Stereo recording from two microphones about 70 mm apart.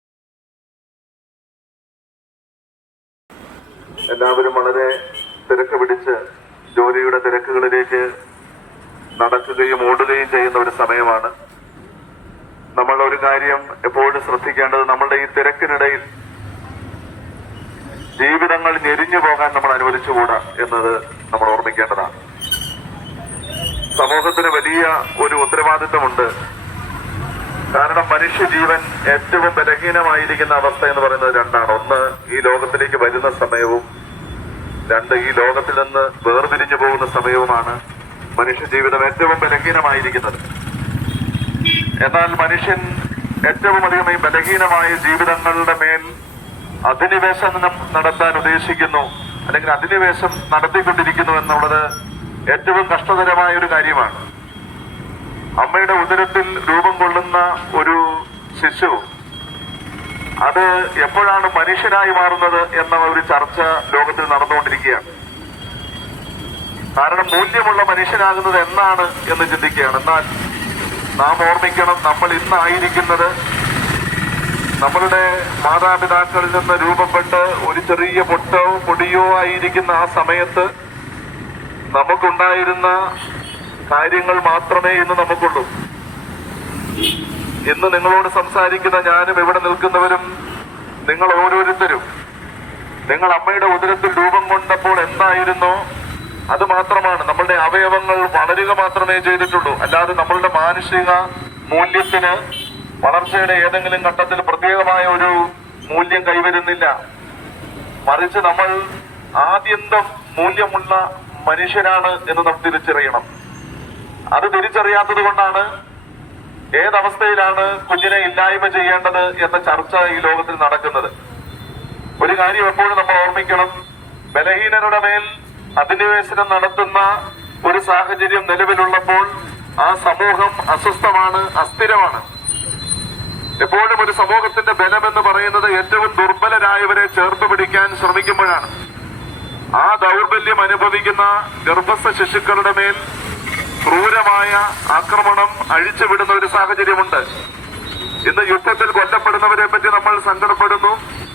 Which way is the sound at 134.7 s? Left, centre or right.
Left.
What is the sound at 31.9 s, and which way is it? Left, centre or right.
Speech, left.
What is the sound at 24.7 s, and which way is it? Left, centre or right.
Speech, centre.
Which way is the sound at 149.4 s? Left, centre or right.
Left.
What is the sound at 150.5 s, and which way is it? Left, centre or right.
Speech, left.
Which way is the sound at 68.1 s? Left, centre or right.
Left.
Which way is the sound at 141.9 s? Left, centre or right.
Left.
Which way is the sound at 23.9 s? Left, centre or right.
Centre.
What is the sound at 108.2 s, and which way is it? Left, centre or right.
A man's voice, centre.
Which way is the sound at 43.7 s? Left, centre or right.
Centre.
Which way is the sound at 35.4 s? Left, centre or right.
Left.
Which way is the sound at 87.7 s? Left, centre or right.
Centre.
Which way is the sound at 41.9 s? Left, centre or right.
Centre.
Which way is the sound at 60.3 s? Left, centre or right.
Centre.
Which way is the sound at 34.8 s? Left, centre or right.
Centre.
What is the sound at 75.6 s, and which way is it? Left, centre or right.
Speech, centre.